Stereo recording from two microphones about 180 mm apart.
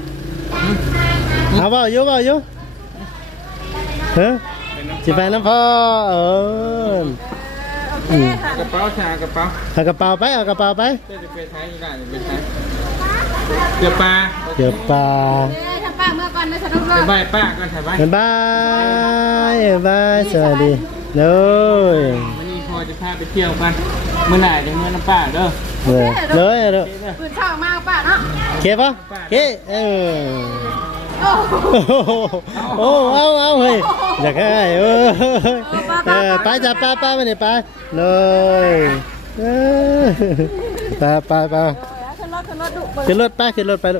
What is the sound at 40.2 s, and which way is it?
Speech, 55° left (ahead or behind).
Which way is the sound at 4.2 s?
45° left (ahead or behind).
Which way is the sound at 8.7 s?
35° left (ahead or behind).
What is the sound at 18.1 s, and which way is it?
Speech, 45° left (ahead or behind).